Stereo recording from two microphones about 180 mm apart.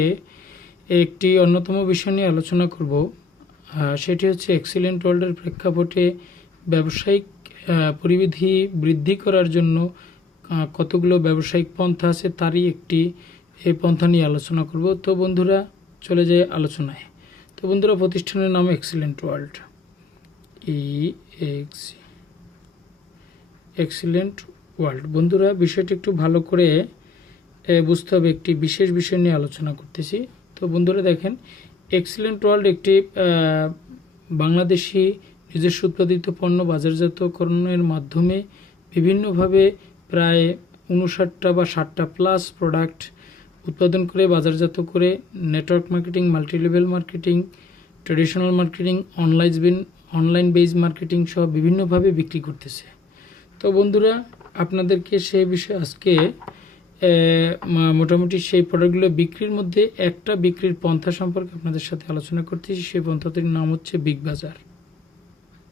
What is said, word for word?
একটি অন্যতম বিষয় নিয়ে আলোচনা করব, সেটি হচ্ছে এক্সিলেন্ট ওয়ার্ল্ডের প্রেক্ষাপটে ব্যবসায়িক পরিবিধি বৃদ্ধি করার জন্য কতগুলো ব্যবসায়িক পন্থা আছে তারই একটি এই পন্থা নিয়ে আলোচনা করব। তো বন্ধুরা চলে যায় আলোচনায়। তো বন্ধুরা প্রতিষ্ঠানের নাম এক্সিলেন্ট ওয়ার্ল্ড, ই এক্স এক্সিলেন্ট ওয়ার্ল্ড। বন্ধুরা বিষয়টি একটু ভালো করে বুঝতে হবে, একটি বিশেষ বিষয় নিয়ে আলোচনা করতেছি। তো বন্ধুরা দেখেন, এক্সিলেন্ট ওয়ার্ল্ড একটি বাংলাদেশি নিজস্ব উৎপাদিত পণ্য বাজারজাতকরণের মাধ্যমে বিভিন্নভাবে প্রায় উনষাটটা বা ষাটটা প্লাস প্রোডাক্ট উৎপাদন করে বাজারজাত করে network marketing, multilevel marketing, traditional marketing, online online base marketing সহ বিভিন্নভাবে বিক্রি করতেছে। তো বন্ধুরা আপনাদেরকে সেই বিষয়ে আজকে মোটামুটি সেই প্রোডাক্টগুলো বিক্রির মধ্যে একটা বিক্রির পন্থা সম্পর্কে আপনাদের সাথে আলোচনা করতেছি। সেই পন্থাটির নাম হচ্ছে বিগ বাজার।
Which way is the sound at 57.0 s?
45° left (ahead or behind).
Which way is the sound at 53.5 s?
55° left (ahead or behind).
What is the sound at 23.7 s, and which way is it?
Speech, 55° left (ahead or behind).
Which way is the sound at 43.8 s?
50° left (ahead or behind).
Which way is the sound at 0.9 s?
50° left (ahead or behind).